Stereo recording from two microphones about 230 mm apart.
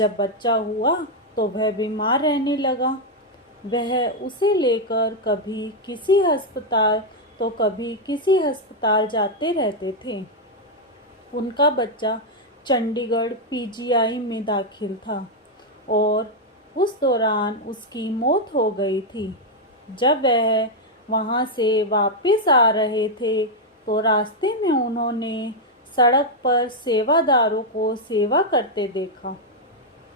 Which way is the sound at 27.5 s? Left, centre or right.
Left.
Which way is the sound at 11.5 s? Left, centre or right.
Centre.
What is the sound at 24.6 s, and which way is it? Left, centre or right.
Speech, left.